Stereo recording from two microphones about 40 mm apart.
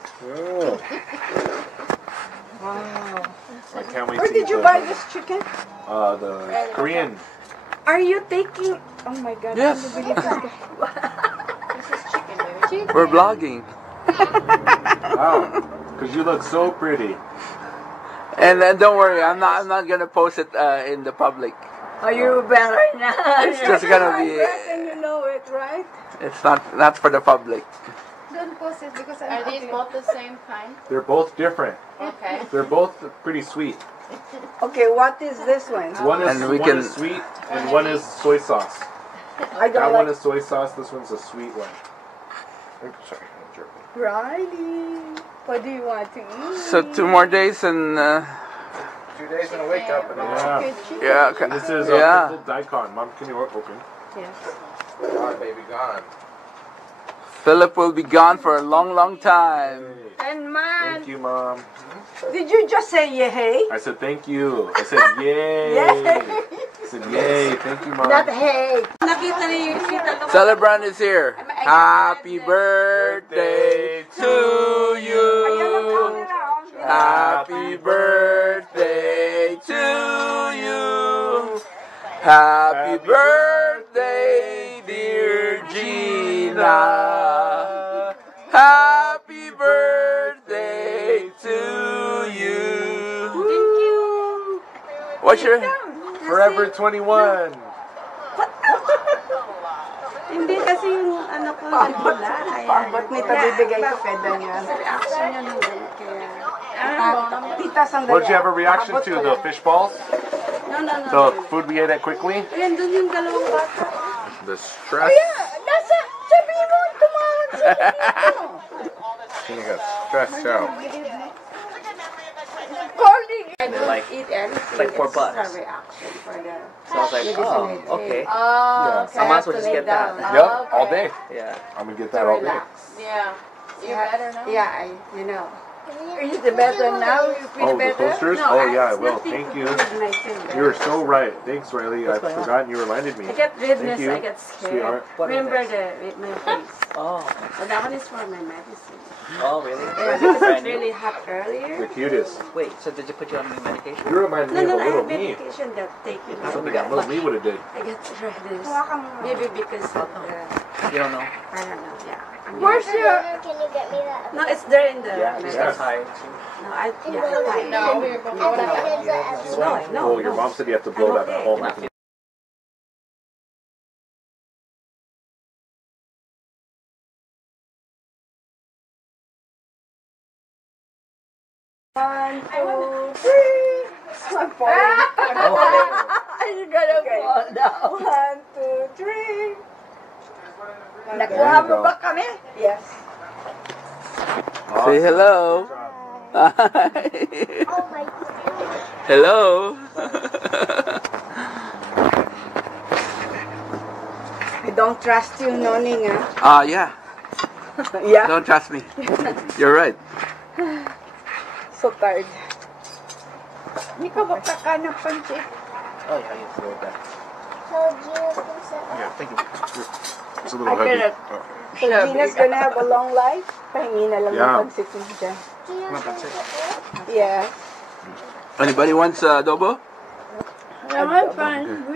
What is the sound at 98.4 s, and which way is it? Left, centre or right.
Bow-wow, centre.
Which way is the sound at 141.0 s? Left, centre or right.
Centre.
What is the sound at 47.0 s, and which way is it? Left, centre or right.
Speech, centre.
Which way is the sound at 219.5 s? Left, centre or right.
Centre.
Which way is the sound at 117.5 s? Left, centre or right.
Centre.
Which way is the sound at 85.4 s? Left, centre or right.
Centre.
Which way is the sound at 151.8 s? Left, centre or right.
Centre.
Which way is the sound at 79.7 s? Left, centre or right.
Centre.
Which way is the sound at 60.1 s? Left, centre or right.
Left.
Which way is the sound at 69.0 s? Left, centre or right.
Centre.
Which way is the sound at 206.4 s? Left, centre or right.
Centre.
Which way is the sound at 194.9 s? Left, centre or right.
Left.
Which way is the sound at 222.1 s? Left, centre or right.
Centre.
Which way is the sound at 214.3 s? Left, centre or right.
Centre.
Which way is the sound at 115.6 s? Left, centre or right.
Centre.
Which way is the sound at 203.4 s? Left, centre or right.
Centre.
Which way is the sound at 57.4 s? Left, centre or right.
Centre.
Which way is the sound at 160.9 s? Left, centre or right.
Centre.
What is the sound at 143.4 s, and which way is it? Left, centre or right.
Speech, left.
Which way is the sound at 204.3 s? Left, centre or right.
Centre.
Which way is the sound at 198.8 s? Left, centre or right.
Centre.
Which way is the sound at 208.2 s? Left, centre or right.
Centre.